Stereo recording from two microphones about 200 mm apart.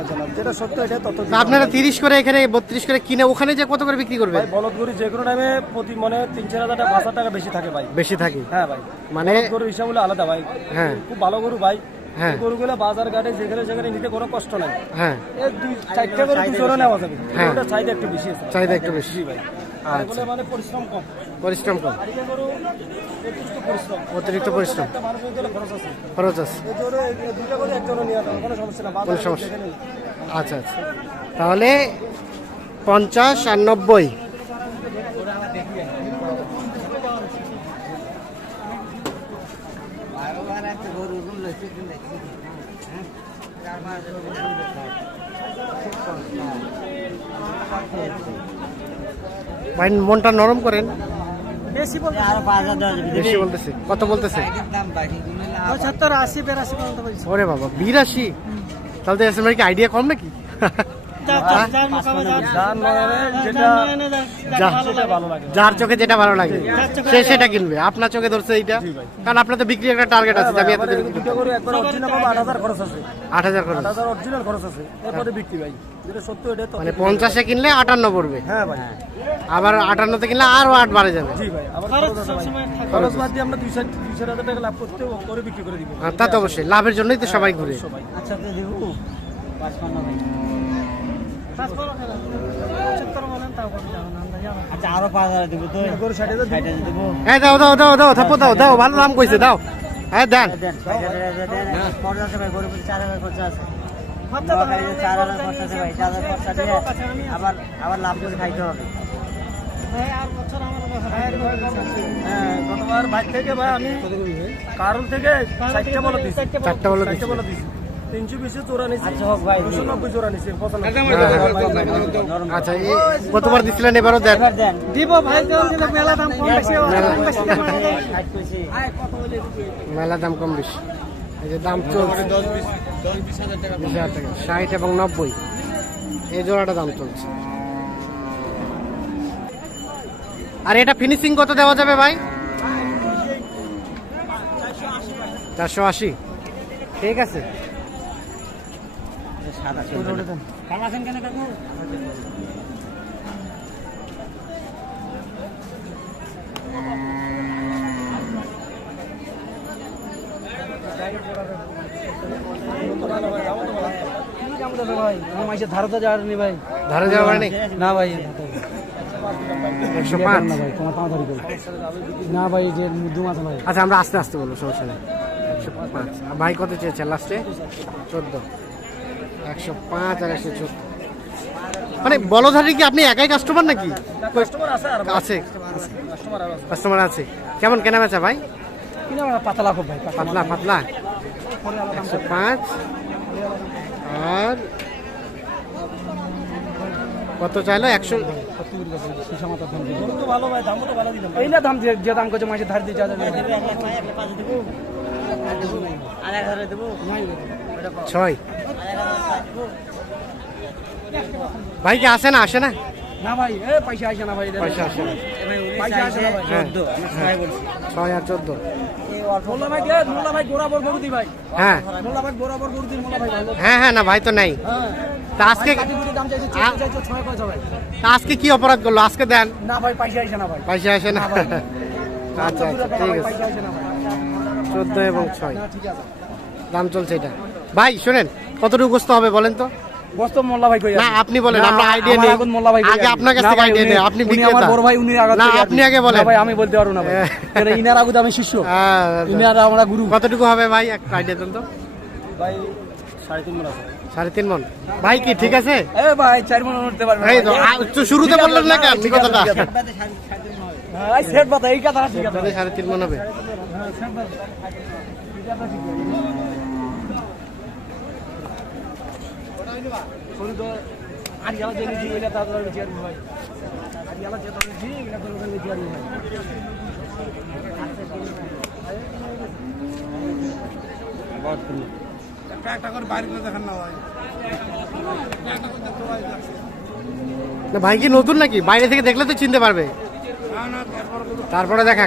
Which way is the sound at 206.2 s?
Centre (ahead or behind).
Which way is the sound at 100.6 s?
15° left (ahead or behind).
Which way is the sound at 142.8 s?
55° right (ahead or behind).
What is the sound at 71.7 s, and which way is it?
Speech, 35° right (ahead or behind).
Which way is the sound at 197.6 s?
Centre (ahead or behind).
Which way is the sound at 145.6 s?
Centre (ahead or behind).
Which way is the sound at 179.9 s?
5° left (ahead or behind).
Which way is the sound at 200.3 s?
35° right (ahead or behind).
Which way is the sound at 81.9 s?
35° right (ahead or behind).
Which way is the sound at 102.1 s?
15° left (ahead or behind).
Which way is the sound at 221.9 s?
15° right (ahead or behind).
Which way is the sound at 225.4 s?
Centre (ahead or behind).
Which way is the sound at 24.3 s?
Centre (ahead or behind).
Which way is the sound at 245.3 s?
Centre (ahead or behind).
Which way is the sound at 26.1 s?
Centre (ahead or behind).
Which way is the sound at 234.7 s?
10° left (ahead or behind).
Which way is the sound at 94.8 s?
35° left (ahead or behind).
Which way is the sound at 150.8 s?
45° right (ahead or behind).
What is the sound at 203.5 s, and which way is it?
Speech, 35° right (ahead or behind).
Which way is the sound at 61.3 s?
35° right (ahead or behind).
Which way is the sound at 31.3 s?
5° left (ahead or behind).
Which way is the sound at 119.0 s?
25° left (ahead or behind).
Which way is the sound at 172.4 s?
20° left (ahead or behind).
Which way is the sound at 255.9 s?
15° right (ahead or behind).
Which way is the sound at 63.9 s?
30° right (ahead or behind).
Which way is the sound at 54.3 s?
30° right (ahead or behind).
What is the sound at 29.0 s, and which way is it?
Speech, 5° left (ahead or behind).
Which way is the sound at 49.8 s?
10° right (ahead or behind).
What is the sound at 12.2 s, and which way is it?
A man's voice, 5° left (ahead or behind).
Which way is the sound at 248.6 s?
Centre (ahead or behind).